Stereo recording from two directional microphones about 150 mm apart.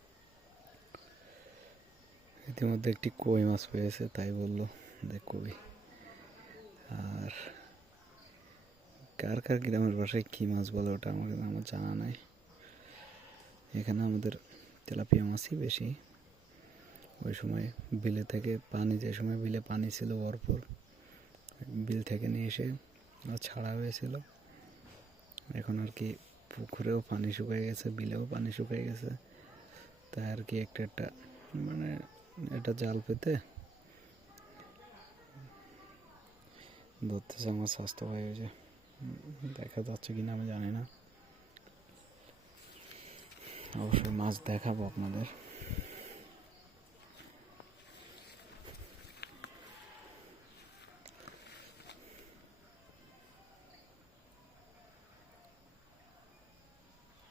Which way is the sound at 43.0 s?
45° right (ahead or behind).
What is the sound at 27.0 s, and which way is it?
Speech, 75° right (ahead or behind).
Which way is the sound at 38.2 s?
40° right (ahead or behind).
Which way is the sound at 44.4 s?
40° right (ahead or behind).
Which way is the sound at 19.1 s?
55° right (ahead or behind).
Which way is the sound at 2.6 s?
45° right (ahead or behind).